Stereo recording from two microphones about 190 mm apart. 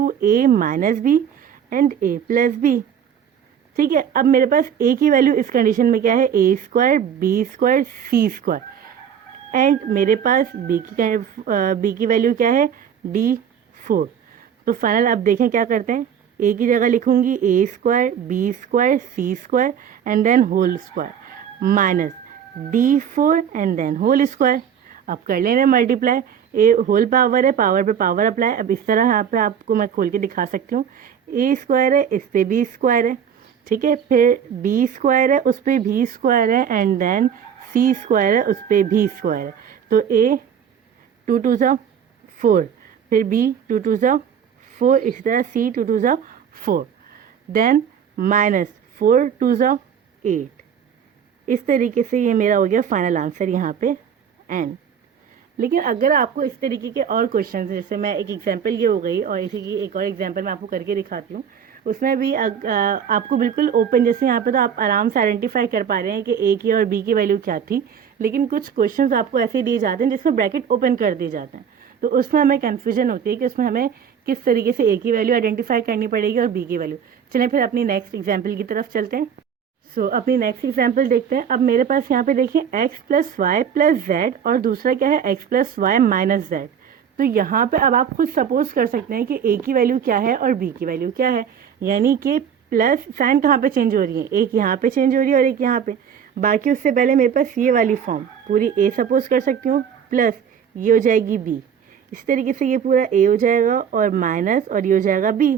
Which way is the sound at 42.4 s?
45° right (ahead or behind).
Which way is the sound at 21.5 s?
45° right (ahead or behind).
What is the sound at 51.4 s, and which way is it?
Speech, 45° right (ahead or behind).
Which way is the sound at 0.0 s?
50° right (ahead or behind).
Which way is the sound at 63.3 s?
50° right (ahead or behind).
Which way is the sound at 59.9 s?
50° right (ahead or behind).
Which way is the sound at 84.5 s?
50° right (ahead or behind).